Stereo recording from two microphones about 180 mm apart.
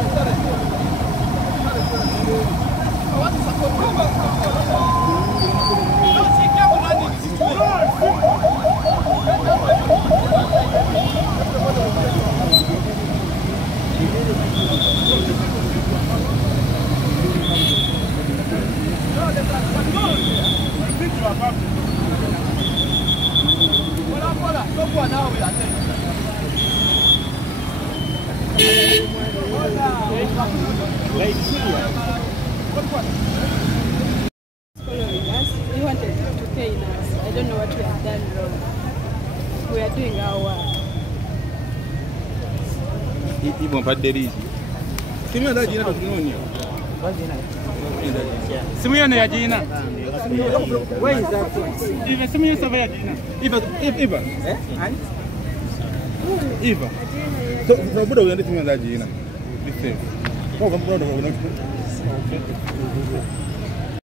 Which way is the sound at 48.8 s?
20° right (ahead or behind).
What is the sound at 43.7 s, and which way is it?
Speech, 40° right (ahead or behind).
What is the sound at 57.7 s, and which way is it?
Speech, 80° right.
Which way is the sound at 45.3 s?
35° right (ahead or behind).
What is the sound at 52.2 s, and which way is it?
Speech, 55° right (ahead or behind).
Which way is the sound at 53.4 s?
35° right (ahead or behind).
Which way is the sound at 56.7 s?
40° right (ahead or behind).